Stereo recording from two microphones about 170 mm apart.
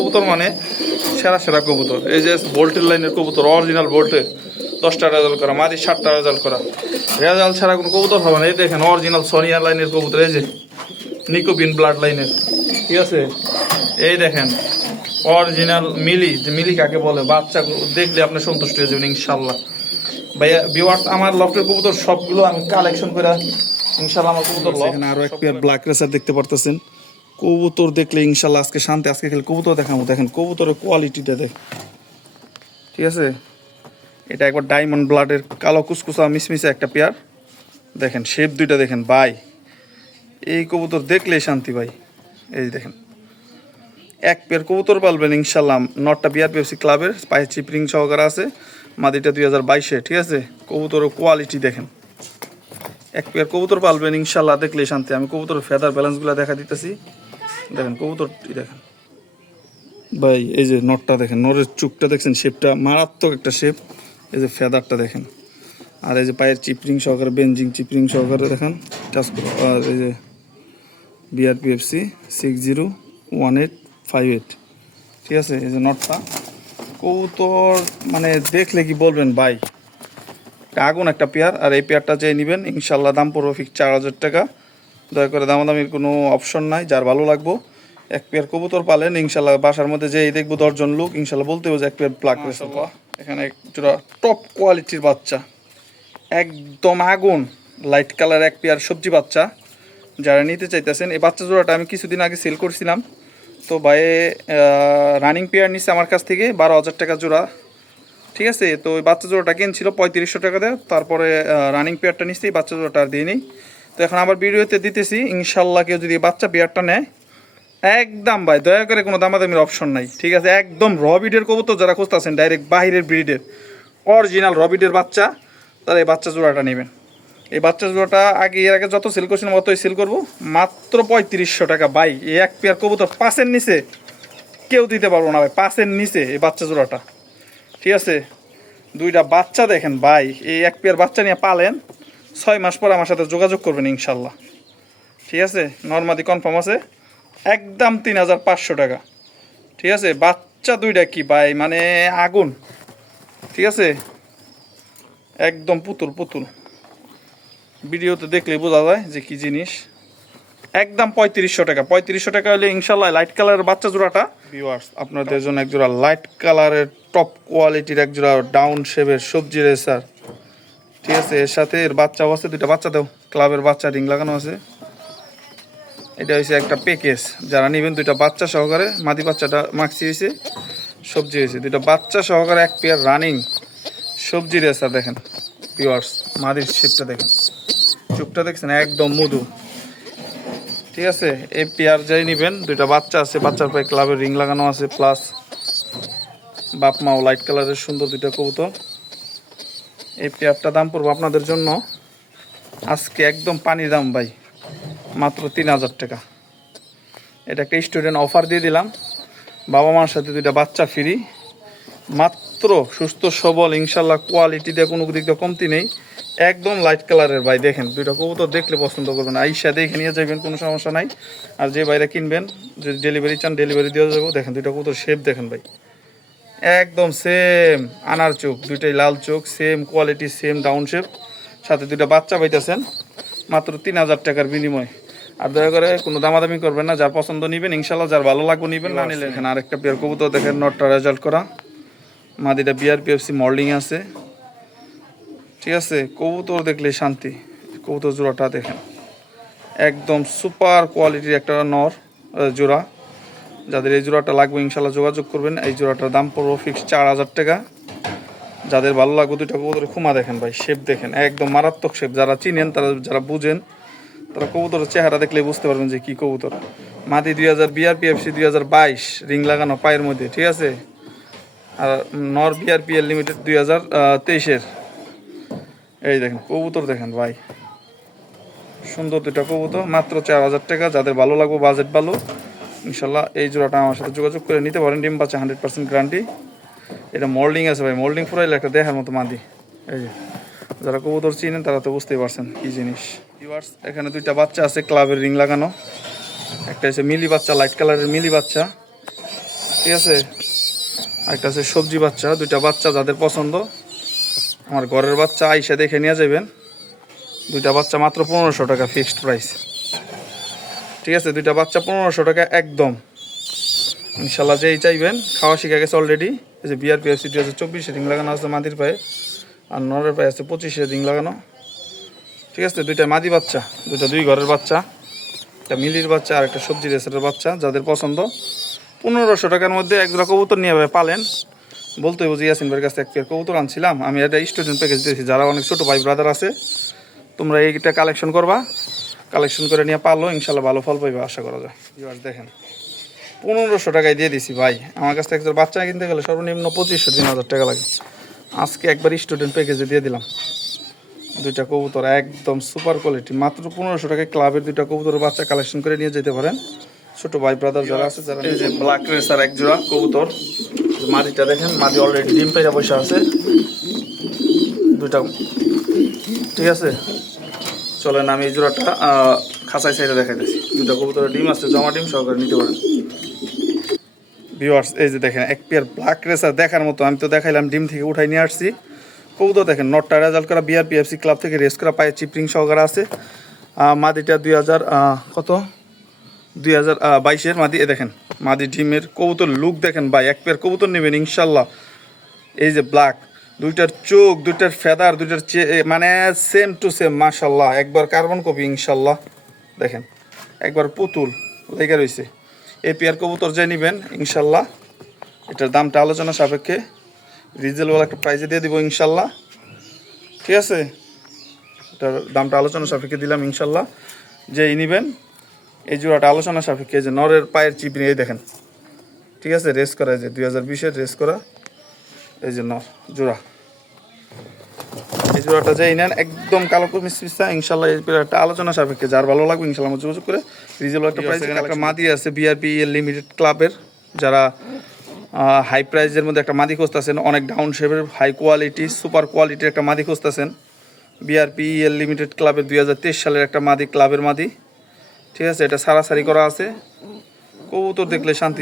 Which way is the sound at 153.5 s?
5° left (ahead or behind).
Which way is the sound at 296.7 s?
5° left (ahead or behind).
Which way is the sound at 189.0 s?
5° left (ahead or behind).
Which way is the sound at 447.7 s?
5° left (ahead or behind).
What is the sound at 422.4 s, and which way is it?
Speech, 5° left (ahead or behind).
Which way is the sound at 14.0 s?
5° right (ahead or behind).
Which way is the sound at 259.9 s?
5° left (ahead or behind).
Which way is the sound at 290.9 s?
10° left (ahead or behind).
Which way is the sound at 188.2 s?
5° left (ahead or behind).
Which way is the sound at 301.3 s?
5° right (ahead or behind).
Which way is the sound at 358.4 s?
15° left (ahead or behind).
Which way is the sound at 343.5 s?
Centre (ahead or behind).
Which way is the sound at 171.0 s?
Centre (ahead or behind).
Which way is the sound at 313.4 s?
Centre (ahead or behind).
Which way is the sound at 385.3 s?
35° left (ahead or behind).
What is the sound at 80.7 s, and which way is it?
Speech, 5° left (ahead or behind).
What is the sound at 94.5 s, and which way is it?
Speech, centre (ahead or behind).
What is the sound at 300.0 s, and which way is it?
Owl, 20° left (ahead or behind).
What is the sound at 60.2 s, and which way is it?
A man's voice, 50° left (ahead or behind).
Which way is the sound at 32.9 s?
35° left (ahead or behind).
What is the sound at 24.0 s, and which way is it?
Speech, 15° right (ahead or behind).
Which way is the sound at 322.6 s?
5° left (ahead or behind).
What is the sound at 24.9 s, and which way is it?
Speech, 85° left.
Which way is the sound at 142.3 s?
Centre (ahead or behind).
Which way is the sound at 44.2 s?
Centre (ahead or behind).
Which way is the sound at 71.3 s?
60° left (ahead or behind).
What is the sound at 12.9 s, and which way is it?
Speech, 20° right (ahead or behind).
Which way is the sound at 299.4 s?
20° left (ahead or behind).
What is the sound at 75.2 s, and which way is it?
Speech, 80° left.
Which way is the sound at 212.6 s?
5° left (ahead or behind).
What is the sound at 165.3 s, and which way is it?
A man's voice, centre (ahead or behind).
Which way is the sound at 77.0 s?
75° left (ahead or behind).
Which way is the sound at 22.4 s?
15° right (ahead or behind).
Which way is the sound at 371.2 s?
5° right (ahead or behind).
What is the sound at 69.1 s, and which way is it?
A man's voice, 65° left (ahead or behind).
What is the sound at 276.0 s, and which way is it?
Speech, 5° left (ahead or behind).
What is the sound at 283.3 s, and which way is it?
Speech, 5° left (ahead or behind).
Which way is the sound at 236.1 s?
5° left (ahead or behind).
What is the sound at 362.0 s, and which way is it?
Speech, 20° right (ahead or behind).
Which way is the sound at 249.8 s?
Centre (ahead or behind).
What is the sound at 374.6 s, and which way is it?
A man's voice, 5° right (ahead or behind).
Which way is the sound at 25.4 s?
75° left (ahead or behind).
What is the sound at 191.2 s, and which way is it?
Speech, 5° left (ahead or behind).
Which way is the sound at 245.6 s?
Centre (ahead or behind).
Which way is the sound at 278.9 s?
5° left (ahead or behind).